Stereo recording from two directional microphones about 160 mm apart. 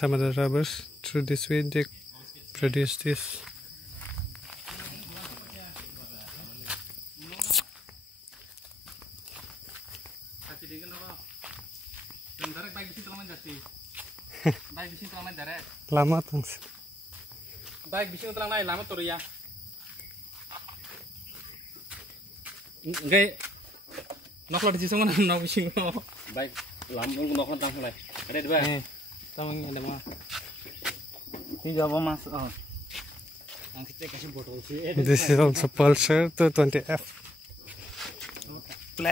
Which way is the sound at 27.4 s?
90° left.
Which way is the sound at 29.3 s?
45° left (ahead or behind).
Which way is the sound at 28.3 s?
70° left (ahead or behind).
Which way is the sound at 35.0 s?
5° right (ahead or behind).